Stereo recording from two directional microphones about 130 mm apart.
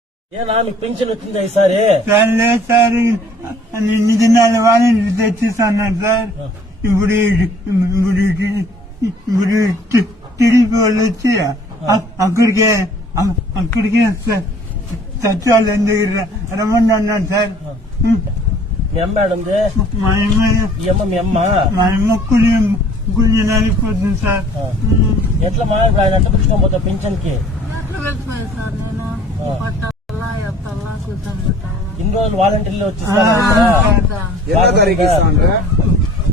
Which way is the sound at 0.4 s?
45° right (ahead or behind).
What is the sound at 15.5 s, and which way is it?
Speech, 25° right (ahead or behind).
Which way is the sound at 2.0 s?
15° right (ahead or behind).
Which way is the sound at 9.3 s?
25° right (ahead or behind).